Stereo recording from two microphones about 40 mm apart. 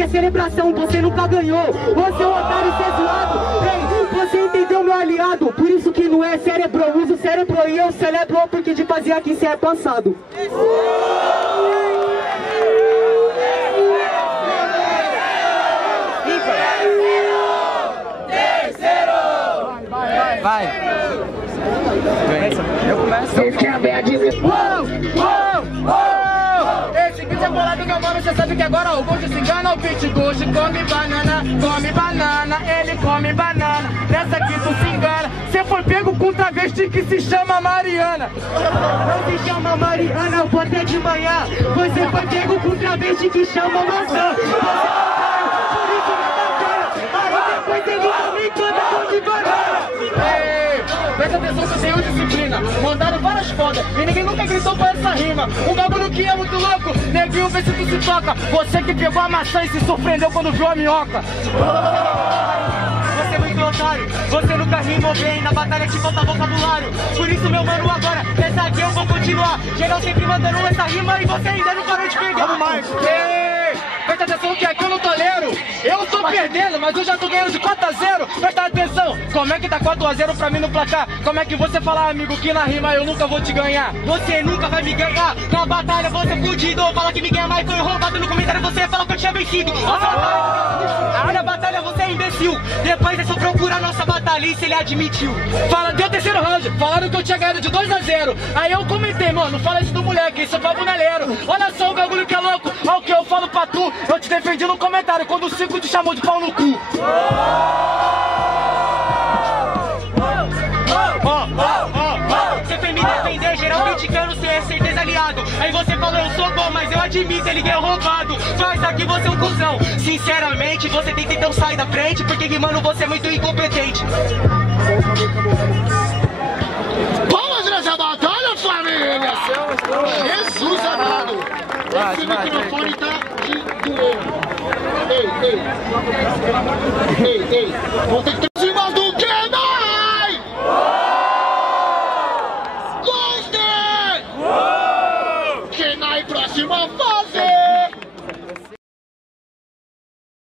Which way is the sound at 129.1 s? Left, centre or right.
Centre.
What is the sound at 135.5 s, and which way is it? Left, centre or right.
Speech, centre.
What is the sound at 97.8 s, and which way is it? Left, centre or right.
A man's voice, centre.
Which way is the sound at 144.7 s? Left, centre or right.
Centre.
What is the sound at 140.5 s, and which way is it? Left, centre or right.
Crowd, left.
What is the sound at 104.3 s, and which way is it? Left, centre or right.
A man's voice, centre.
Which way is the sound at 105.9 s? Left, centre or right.
Right.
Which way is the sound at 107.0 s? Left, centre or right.
Centre.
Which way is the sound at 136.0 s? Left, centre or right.
Left.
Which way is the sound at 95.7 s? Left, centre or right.
Centre.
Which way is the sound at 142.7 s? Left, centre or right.
Left.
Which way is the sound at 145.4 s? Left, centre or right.
Centre.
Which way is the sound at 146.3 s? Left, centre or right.
Centre.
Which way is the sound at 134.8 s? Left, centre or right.
Centre.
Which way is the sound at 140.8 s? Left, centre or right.
Centre.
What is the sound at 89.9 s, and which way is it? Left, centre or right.
Music, right.